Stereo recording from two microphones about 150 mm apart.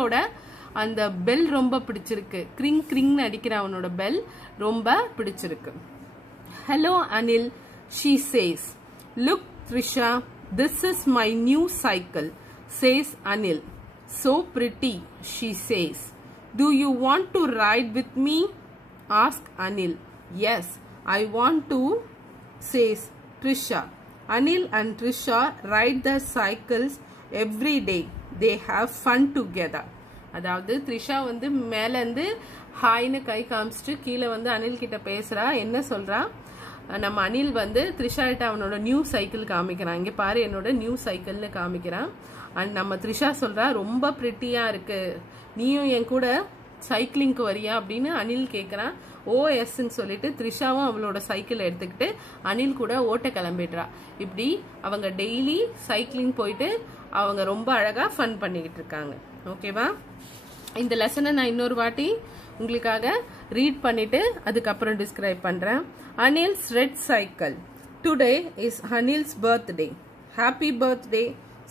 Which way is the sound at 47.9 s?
10° right (ahead or behind).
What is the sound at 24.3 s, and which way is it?
A woman's voice, 20° right (ahead or behind).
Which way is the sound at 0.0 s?
5° right (ahead or behind).